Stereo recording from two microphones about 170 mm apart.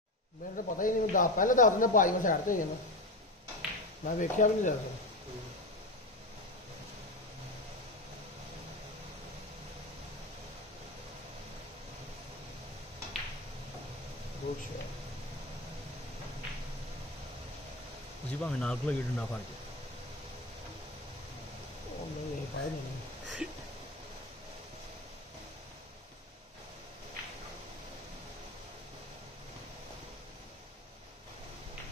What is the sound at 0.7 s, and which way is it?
A man's voice, 50° left (ahead or behind).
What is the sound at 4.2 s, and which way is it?
A man's voice, 50° left (ahead or behind).